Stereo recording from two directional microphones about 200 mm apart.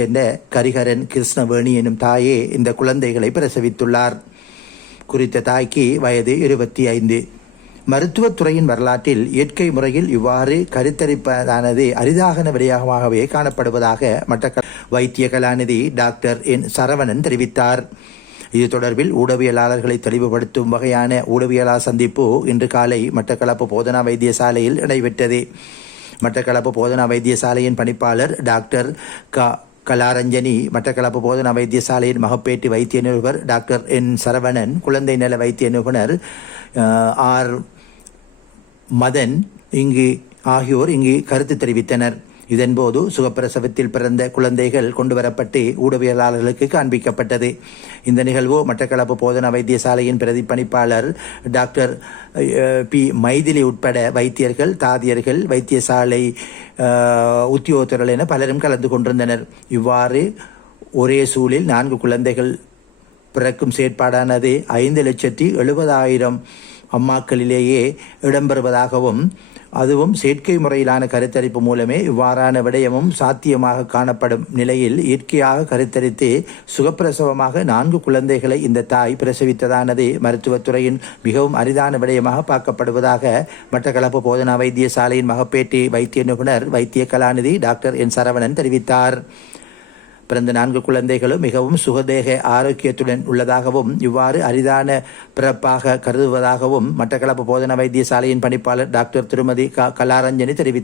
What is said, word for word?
என்ற கரிகரன் கிருஷ்ணவேணி எனும் தாயே இந்த குழந்தைகளை பிரசவித்துள்ளார். குறித்த தாய்க்கு வயது இருபத்தி ஐந்து. மருத்துவத்துறையின் வரலாற்றில் இயற்கை முறையில் இவ்வாறு கருத்தரிப்பதானது அரிதாகன விடயமாகவே காணப்படுவதாக மட்ட வைத்திய கலாநிதி டாக்டர் என் சரவணன் தெரிவித்தார். இது தொடர்பில் ஊடகவியலாளர்களை தெளிவுபடுத்தும் வகையான ஊடகவியலாளர் சந்திப்பு இன்று காலை மட்டக்களப்பு போதனா வைத்தியசாலையில் நடைபெற்றது. மட்டக்களப்பு போதனா வைத்தியசாலையின் பணிப்பாளர் டாக்டர் க கலாரஞ்சனி, மட்டக்களப்பு போதனா வைத்தியசாலையின் மகப்பேற்று வைத்திய நிபுணர் டாக்டர் என் சரவணன், குழந்தை நல வைத்திய நிபுணர் ஆர் மதன் இங்கு ஆகியோர் இங்கு கருத்து தெரிவித்தனர். இதன்போது சுகப்பிரசவத்தில் பிறந்த குழந்தைகள் கொண்டுவரப்பட்டு ஊடகவியலாளர்களுக்கு காண்பிக்கப்பட்டது. இந்த நிகழ்வு மட்டக்களப்பு போதனா வைத்தியசாலையின் பிரதி பணிப்பாளர் டாக்டர் பி மைதிலி உட்பட வைத்தியர்கள், தாதியர்கள், வைத்தியசாலை உத்தியோகத்தர்கள் என பலரும் கலந்து கொண்டிருந்தனர். இவ்வாறு ஒரே சூழலில் நான்கு குழந்தைகள் பிறக்கும் செயற்பாடானது ஐந்து லட்சத்தி எழுபதாயிரம் அம்மாக்களிலேயே இடம்பெறுவதாகவும், அதுவும் செயற்கை முறையிலான கருத்தரிப்பு மூலமே இவ்வாறான விடயமும் சாத்தியமாக காணப்படும் நிலையில் இயற்கையாக கருத்தரித்து சுகப்பிரசவமாக நான்கு குழந்தைகளை இந்த தாய் பிரசவித்ததானது மருத்துவத்துறையின் மிகவும் அரிதான விடயமாக பார்க்கப்படுவதாக மட்டக்களப்பு போதனா வைத்தியசாலையின் மகப்பேற்று வைத்திய நிபுணர் வைத்திய கலாநிதி டாக்டர் என் சரவணன் தெரிவித்தார். பிறந்த நான்கு குழந்தைகளும் மிகவும் சுகதேக ஆரோக்கியத்துடன் உள்ளதாகவும் இவ்வாறு அரிதான பிறப்பாக கருதுவதாகவும் மட்டக்களப்பு போதனா வைத்தியசாலையின் பணிப்பாளர் டாக்டர் திருமதி க கலாரஞ்சனி தெரிவித்தார்.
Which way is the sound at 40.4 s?
60° left (ahead or behind).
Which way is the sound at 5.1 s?
60° left (ahead or behind).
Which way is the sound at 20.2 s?
60° left (ahead or behind).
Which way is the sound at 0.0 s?
60° left (ahead or behind).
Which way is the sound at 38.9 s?
60° left (ahead or behind).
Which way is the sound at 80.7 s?
60° left (ahead or behind).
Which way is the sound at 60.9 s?
60° left (ahead or behind).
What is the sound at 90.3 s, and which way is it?
A man's voice, 55° left (ahead or behind).